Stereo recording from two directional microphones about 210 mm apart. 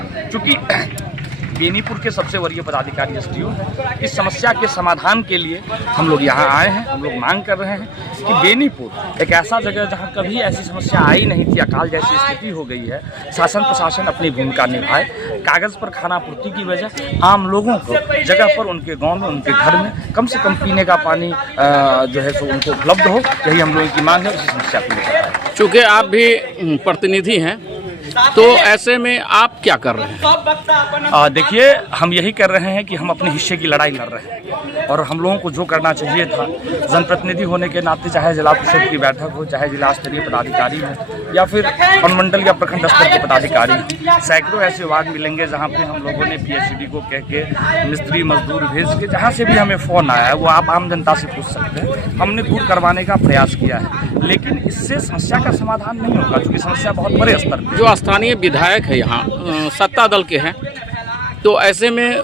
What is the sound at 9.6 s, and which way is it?
A man's voice, 25° left (ahead or behind).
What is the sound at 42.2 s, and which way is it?
Speech, 10° left (ahead or behind).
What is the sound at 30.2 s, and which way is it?
Speech, 60° left (ahead or behind).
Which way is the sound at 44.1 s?
10° left (ahead or behind).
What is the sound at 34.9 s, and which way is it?
A man's voice, 15° left (ahead or behind).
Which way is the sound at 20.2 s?
15° left (ahead or behind).